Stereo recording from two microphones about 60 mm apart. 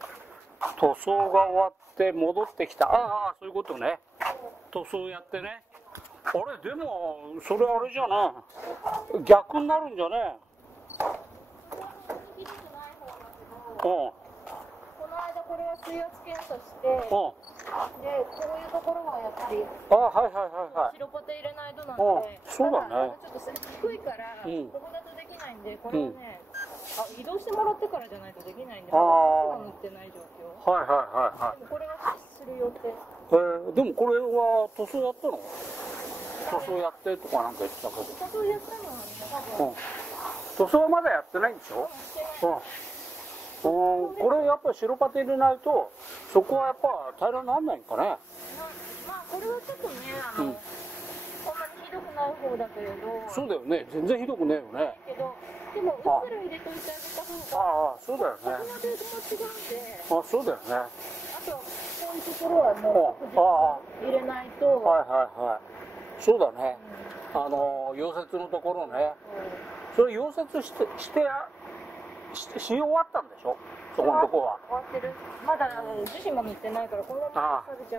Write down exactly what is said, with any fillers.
塗装が終わって戻ってきた。ああ、そういうことね。塗装やってね。あれ、でもそれあれじゃな、逆になるんじゃね。うん、この間これは水圧検査して、うん、でこういうところはやっぱり、あ、はいはいはいはい、白ポテ入れないとなんで、うん、そうだね、ちょっと低いから、うん、ここだとできないんで、これはね、うん、あ、移動してもらってからじゃないとできないんで、まだ塗ってない状況。はいはいはいはい。でもこれはする予定。えー、でもこれは塗装やったの？塗装やってとかなんか言ってたけど。塗装やったのはね、多分。うん。塗装はまだやってないんでしょ？うん。うん、これやっぱり白パテ入れないとそこはやっぱ平らにならないんかね。まあ、まあ、これはちょっとね、あの、うん、こんなにひどくない方だけれど。そうだよね、全然ひどくねえよね。けどでもうっすら入れといてあげた方が。ああ、そうだよね。ここのデートも違うんで。あ、そうだよね。あとこういうところはもう入れないと。はいはいはい。そうだね。うん、あの溶接のところね。うん、それ溶接してしてし, し終わったんでしょ、そこのとこは。終わってる。まだ樹脂も塗ってないからこのまま食べちゃ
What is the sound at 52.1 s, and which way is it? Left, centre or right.
A woman's voice, left.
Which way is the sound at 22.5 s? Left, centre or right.
Centre.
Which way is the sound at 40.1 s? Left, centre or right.
Centre.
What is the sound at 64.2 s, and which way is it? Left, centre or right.
Speech, centre.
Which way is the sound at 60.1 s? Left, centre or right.
Centre.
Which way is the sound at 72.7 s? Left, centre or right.
Centre.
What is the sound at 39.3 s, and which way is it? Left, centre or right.
Snake, left.